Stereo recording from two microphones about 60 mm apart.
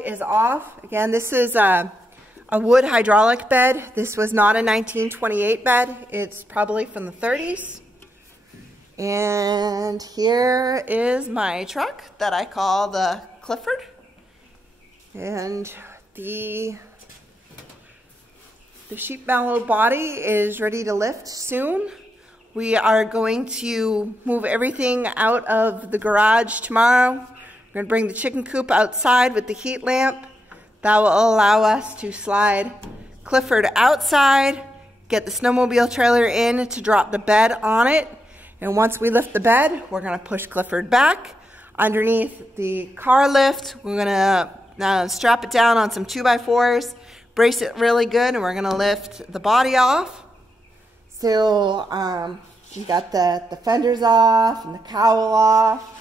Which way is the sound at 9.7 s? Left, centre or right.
Right.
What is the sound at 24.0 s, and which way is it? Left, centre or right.
A woman's voice, right.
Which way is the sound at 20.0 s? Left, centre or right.
Right.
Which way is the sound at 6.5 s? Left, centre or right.
Right.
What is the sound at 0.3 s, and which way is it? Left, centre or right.
A woman's voice, right.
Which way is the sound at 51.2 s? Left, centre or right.
Right.